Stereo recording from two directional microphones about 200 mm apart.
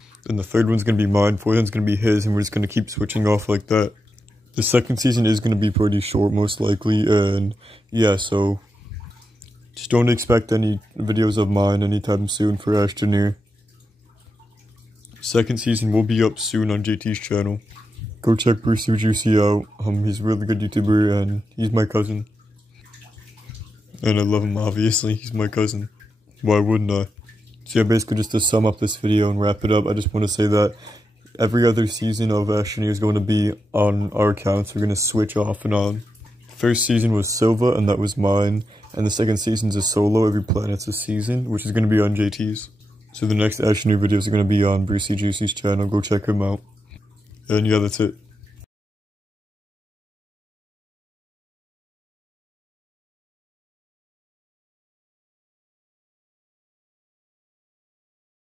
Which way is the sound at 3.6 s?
5° left (ahead or behind).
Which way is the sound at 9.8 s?
5° right (ahead or behind).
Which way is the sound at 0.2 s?
5° right (ahead or behind).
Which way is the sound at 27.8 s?
15° right (ahead or behind).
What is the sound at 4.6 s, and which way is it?
Speech, 10° right (ahead or behind).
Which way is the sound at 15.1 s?
5° left (ahead or behind).